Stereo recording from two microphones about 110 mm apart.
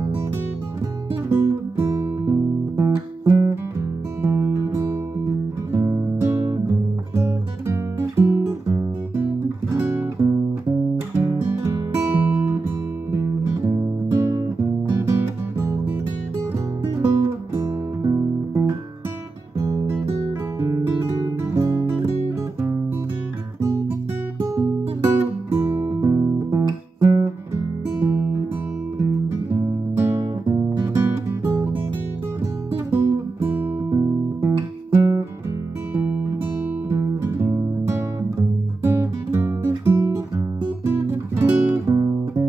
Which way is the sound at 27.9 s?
15° right (ahead or behind).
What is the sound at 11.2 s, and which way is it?
Music, 25° right (ahead or behind).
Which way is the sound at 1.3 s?
25° right (ahead or behind).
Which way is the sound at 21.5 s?
25° right (ahead or behind).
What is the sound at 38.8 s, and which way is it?
Guitar, 25° right (ahead or behind).